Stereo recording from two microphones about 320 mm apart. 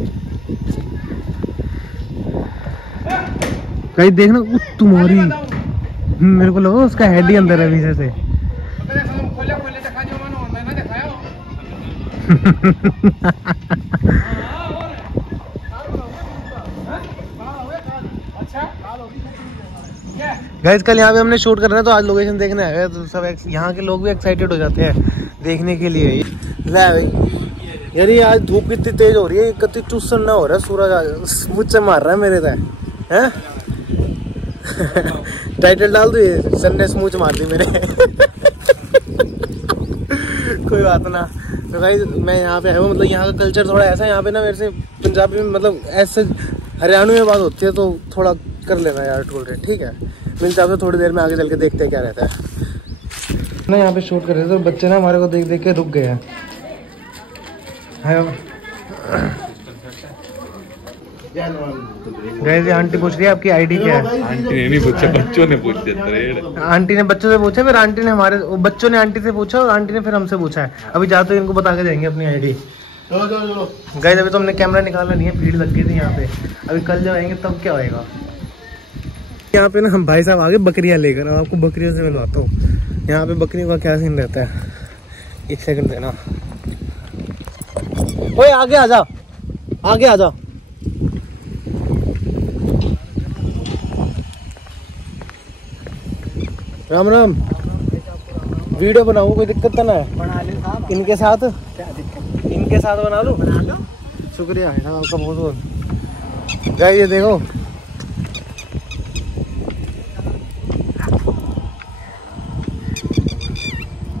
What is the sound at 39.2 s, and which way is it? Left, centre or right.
Chicken, centre.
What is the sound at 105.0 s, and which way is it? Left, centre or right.
Speech, centre.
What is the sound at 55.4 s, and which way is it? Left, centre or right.
A man's voice, centre.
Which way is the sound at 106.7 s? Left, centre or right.
Centre.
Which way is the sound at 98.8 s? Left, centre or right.
Centre.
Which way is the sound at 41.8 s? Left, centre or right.
Centre.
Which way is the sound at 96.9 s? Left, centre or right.
Centre.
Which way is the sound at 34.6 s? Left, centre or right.
Centre.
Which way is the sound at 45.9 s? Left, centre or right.
Centre.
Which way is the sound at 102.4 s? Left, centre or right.
Centre.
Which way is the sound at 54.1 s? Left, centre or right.
Right.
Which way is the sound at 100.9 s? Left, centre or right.
Centre.